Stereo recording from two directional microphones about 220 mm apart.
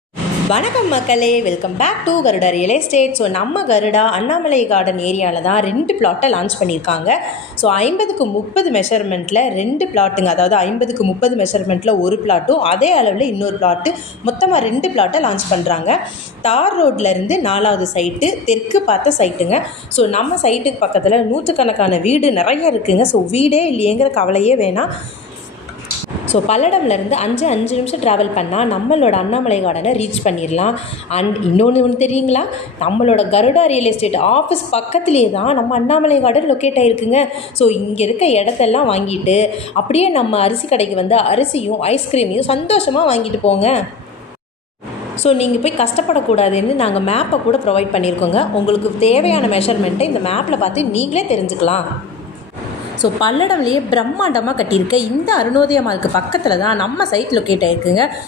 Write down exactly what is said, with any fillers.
வணக்கம் மக்களே, welcome back to Garuda real estate. So நம்ம கருடா அண்ணாமலை கார்டன் ஏரியாவில் தான் ரெண்டு பிளாட்டை லான்ச் பண்ணியிருக்காங்க. ஸோ ஐம்பதுக்கு முப்பது மெஷர்மெண்ட்டில் ரெண்டு பிளாட்டுங்க, அதாவது ஐம்பதுக்கு முப்பது மெஷர்மெண்ட்டில் ஒரு பிளாட்டும் அதே அளவில் இன்னொரு பிளாட்டு, மொத்தமாக ரெண்டு பிளாட்டை லான்ச் பண்ணுறாங்க. தார் ரோட்லேருந்து நாலாவது சைட்டு, தெற்கு பார்த்த சைட்டுங்க. ஸோ நம்ம சைட்டுக்கு பக்கத்தில் நூற்றுக்கணக்கான வீடு நிறைய இருக்குதுங்க. ஸோ வீடே இல்லையேங்கிற கவலையே வேணாம். ஸோ பல்லடம்லேருந்து அஞ்சு அஞ்சு நிமிஷம் ட்ராவல் பண்ணால் நம்மளோட அண்ணாமலை கார்டனை ரீச் பண்ணிடலாம். அண்ட் இன்னொன்று ஒன்று தெரியுங்களா, நம்மளோட கருடா ரியல் எஸ்டேட் ஆஃபீஸ் பக்கத்துலேயே தான் நம்ம அண்ணாமலை கார்டன் லொக்கேட் ஆகிருக்குங்க. ஸோ இங்கே இருக்க இடத்தெல்லாம் வாங்கிட்டு அப்படியே நம்ம அரிசி கடைக்கு வந்து அரிசியும் ஐஸ்கிரீமையும் சந்தோஷமாக வாங்கிட்டு போங்க. ஸோ நீங்கள் போய் கஷ்டப்படக்கூடாதுன்னு நாங்கள் மேப்பை கூட ப்ரொவைட் பண்ணியிருக்கோங்க. உங்களுக்கு தேவையான மெஷர்மெண்ட்டை இந்த மேப்பில் பார்த்து நீங்களே தெரிஞ்சுக்கலாம். ஸோ பல்லடம்லேயே பிரம்மாண்டமாக கட்டியிருக்க இந்த அருணோதய மாலுக்கு பக்கத்தில் தான் நம்ம சைட் லொக்கேட் ஆகிருக்குங்க.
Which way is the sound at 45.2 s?
30° left (ahead or behind).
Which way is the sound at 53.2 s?
20° left (ahead or behind).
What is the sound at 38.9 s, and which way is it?
A woman's voice, 30° left (ahead or behind).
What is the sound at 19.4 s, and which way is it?
A woman's voice, 30° left (ahead or behind).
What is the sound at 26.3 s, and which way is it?
A woman's voice, 30° left (ahead or behind).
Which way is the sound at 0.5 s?
30° left (ahead or behind).